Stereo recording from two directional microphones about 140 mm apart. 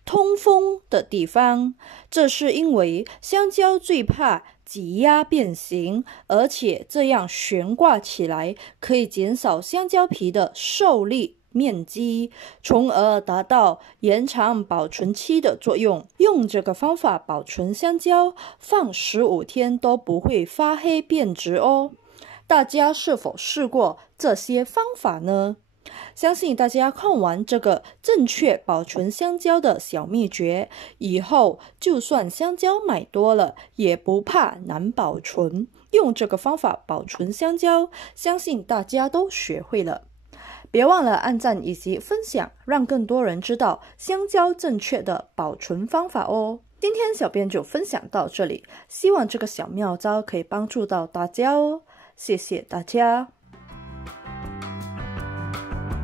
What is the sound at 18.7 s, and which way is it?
A woman's voice, 40° right (ahead or behind).